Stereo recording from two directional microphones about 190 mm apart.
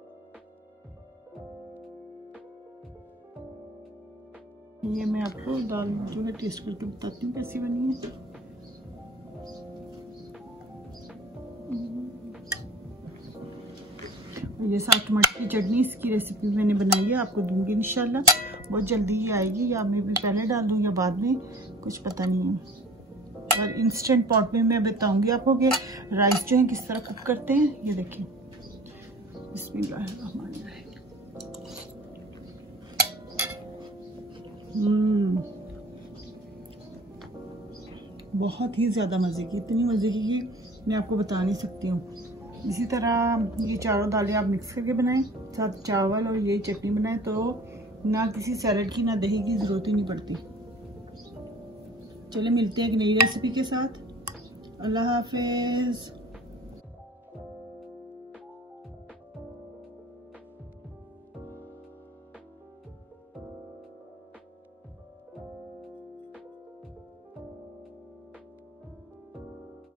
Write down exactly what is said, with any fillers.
ये मैं आपको दाल जो है टेस्ट करके बताती हूँ कैसी बनी है। ये साग टमाटर की चटनी, इसकी रेसिपी मैंने बनाई है, आपको दूंगी इंशाल्लाह। बहुत जल्दी ही आएगी, या मैं भी पहले डाल दूँ या बाद में, कुछ पता नहीं है। और इंस्टेंट पॉट में मैं बताऊंगी आपको कि राइस जो है किस तरह कुक करते हैं। ये देखिए, बिस्मिल्लाहिर्रहमानिर्रहीम। हम्म बहुत ही ज़्यादा मज़े की, इतनी मज़े की कि मैं आपको बता नहीं सकती हूँ। इसी तरह ये चारों दालें आप मिक्स करके बनाएं, साथ चावल और यही चटनी बनाएं, तो ना किसी सैलड की ना दही की ज़रूरत ही नहीं पड़ती। चलिए मिलते हैं एक नई रेसिपी के साथ। अल्लाह हाफिज़।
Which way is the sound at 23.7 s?
15° right (ahead or behind).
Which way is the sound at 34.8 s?
25° right (ahead or behind).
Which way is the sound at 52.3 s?
25° right (ahead or behind).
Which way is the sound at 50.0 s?
20° right (ahead or behind).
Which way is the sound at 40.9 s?
20° right (ahead or behind).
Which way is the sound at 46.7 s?
15° right (ahead or behind).